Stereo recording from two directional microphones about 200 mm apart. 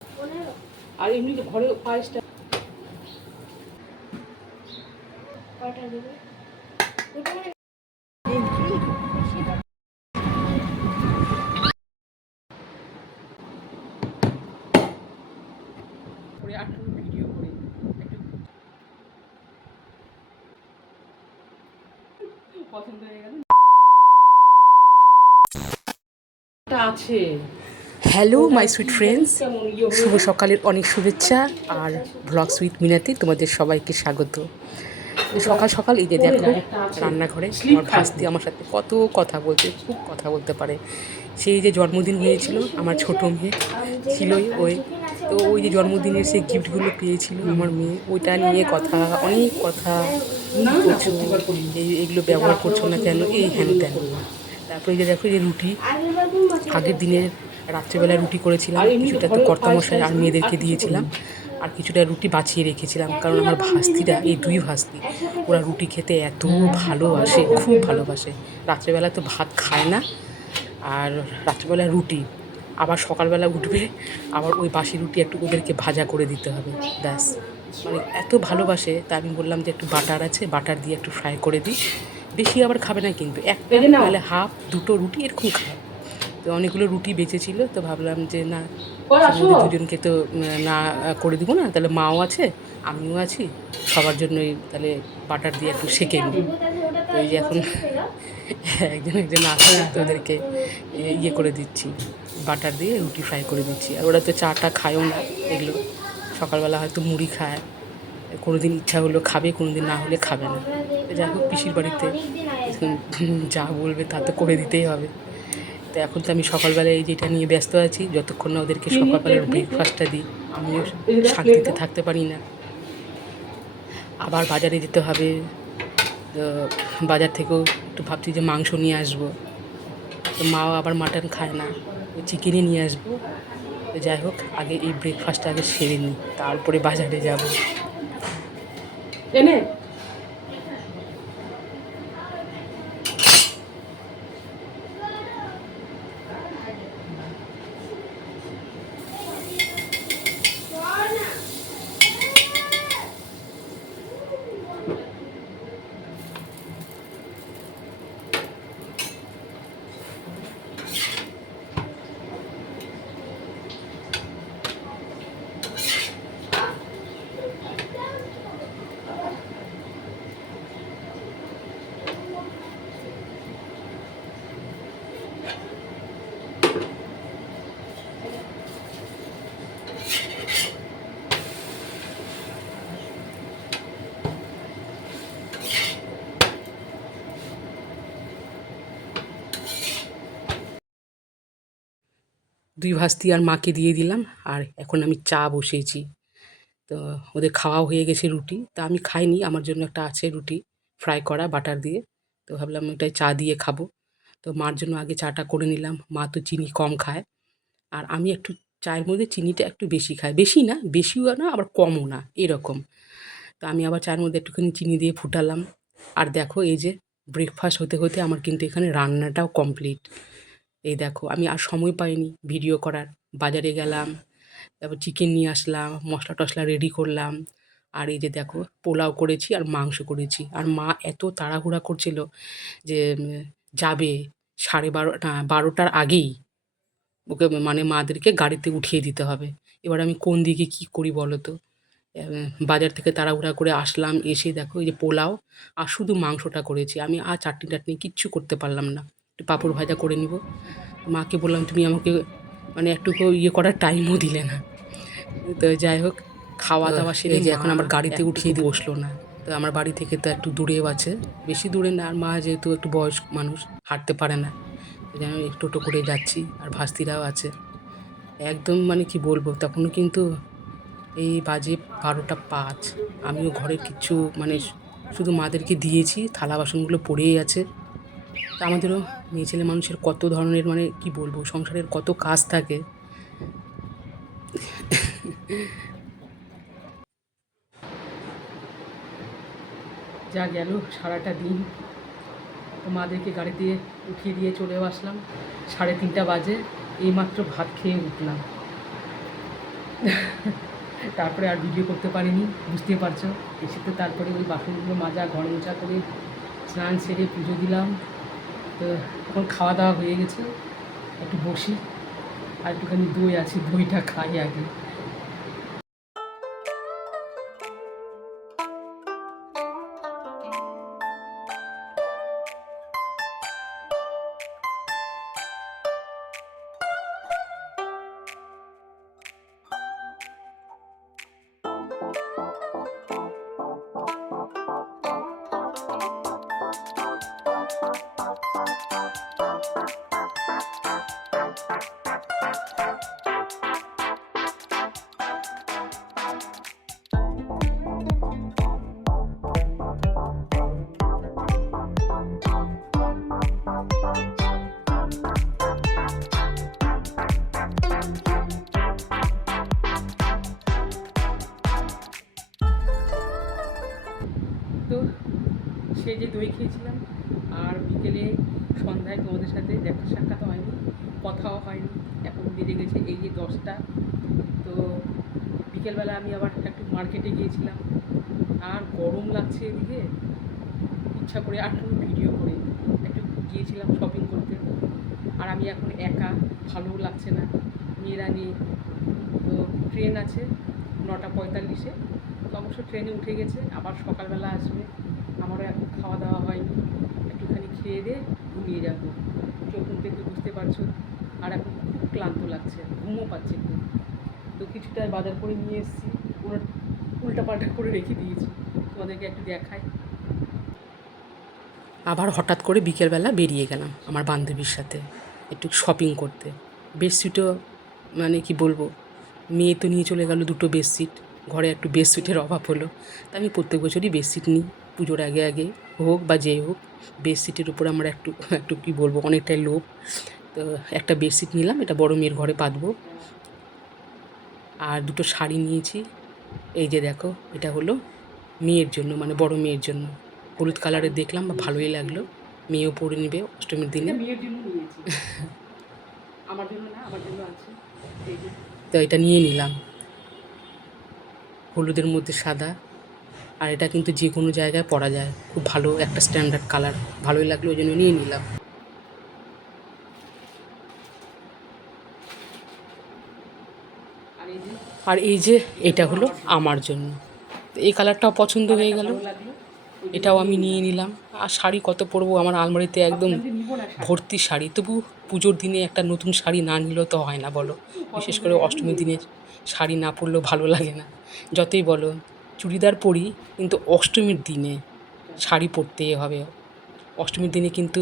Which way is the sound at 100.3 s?
15° right (ahead or behind).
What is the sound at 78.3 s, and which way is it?
Speech, 10° right (ahead or behind).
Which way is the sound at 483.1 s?
Centre (ahead or behind).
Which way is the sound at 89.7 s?
10° right (ahead or behind).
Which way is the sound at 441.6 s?
5° right (ahead or behind).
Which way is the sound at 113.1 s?
5° right (ahead or behind).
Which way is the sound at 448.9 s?
10° right (ahead or behind).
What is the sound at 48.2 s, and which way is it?
Speech, 15° right (ahead or behind).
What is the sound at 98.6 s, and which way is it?
A man's voice, 10° right (ahead or behind).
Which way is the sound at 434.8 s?
5° right (ahead or behind).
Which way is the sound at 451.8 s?
10° right (ahead or behind).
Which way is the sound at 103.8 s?
10° right (ahead or behind).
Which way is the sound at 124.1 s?
10° right (ahead or behind).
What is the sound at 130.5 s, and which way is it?
Speech, 5° right (ahead or behind).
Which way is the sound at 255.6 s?
10° right (ahead or behind).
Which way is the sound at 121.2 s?
5° right (ahead or behind).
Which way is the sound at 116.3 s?
10° right (ahead or behind).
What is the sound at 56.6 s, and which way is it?
Speech, 15° right (ahead or behind).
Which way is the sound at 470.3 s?
Centre (ahead or behind).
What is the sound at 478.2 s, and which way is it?
Speech, 35° left (ahead or behind).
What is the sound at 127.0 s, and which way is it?
A man's voice, 10° right (ahead or behind).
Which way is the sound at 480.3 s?
30° left (ahead or behind).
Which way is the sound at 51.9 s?
10° right (ahead or behind).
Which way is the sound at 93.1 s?
10° right (ahead or behind).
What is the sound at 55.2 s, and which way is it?
Speech, 10° right (ahead or behind).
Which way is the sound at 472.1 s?
Centre (ahead or behind).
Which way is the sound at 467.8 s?
30° left (ahead or behind).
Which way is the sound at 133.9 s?
10° right (ahead or behind).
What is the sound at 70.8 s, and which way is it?
Speech, 10° right (ahead or behind).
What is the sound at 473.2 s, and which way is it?
A woman's voice, centre (ahead or behind).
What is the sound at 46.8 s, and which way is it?
Speech, 10° right (ahead or behind).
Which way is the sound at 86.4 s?
5° right (ahead or behind).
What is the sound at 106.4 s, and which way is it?
A man's voice, 5° right (ahead or behind).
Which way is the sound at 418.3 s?
10° right (ahead or behind).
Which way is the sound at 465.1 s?
10° right (ahead or behind).